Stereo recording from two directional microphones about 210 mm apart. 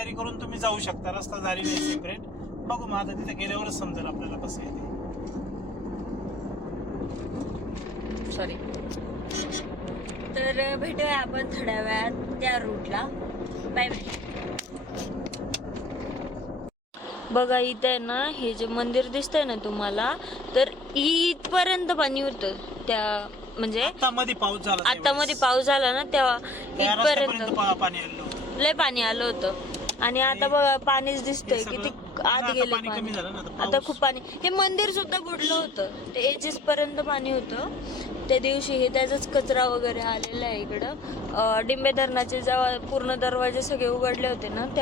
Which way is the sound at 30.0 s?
10° left (ahead or behind).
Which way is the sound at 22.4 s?
5° left (ahead or behind).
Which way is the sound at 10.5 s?
10° right (ahead or behind).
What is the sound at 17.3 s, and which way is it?
Speech, 10° left (ahead or behind).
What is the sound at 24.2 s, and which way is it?
A man's voice, 10° right (ahead or behind).